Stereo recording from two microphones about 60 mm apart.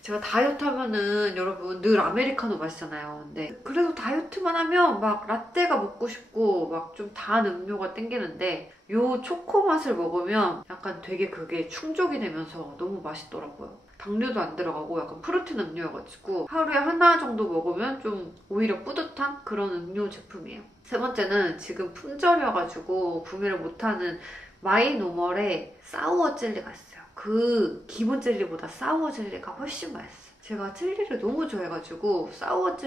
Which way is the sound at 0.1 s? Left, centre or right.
Centre.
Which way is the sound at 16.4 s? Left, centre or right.
Centre.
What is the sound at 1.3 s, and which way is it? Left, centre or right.
A woman's voice, centre.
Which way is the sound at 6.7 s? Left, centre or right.
Centre.